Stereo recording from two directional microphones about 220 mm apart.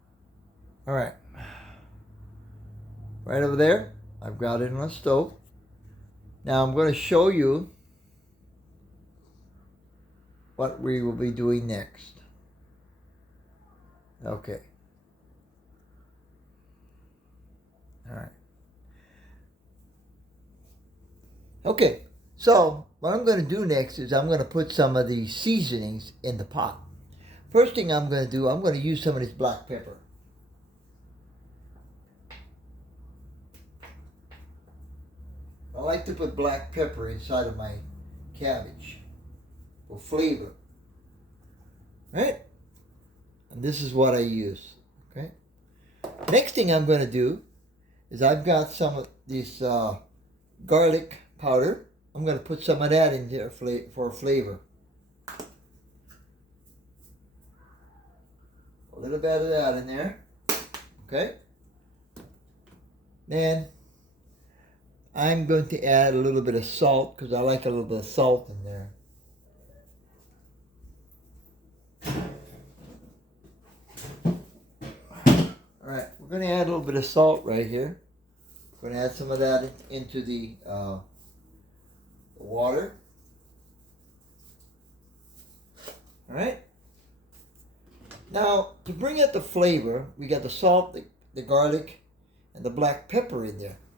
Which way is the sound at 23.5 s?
15° right (ahead or behind).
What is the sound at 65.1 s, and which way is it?
Speech, 35° right (ahead or behind).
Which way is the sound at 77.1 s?
25° right (ahead or behind).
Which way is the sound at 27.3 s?
30° right (ahead or behind).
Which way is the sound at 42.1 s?
35° right (ahead or behind).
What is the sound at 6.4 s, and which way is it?
Speech, centre (ahead or behind).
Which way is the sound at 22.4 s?
15° right (ahead or behind).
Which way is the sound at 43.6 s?
35° right (ahead or behind).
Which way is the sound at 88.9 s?
30° right (ahead or behind).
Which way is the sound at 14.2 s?
5° left (ahead or behind).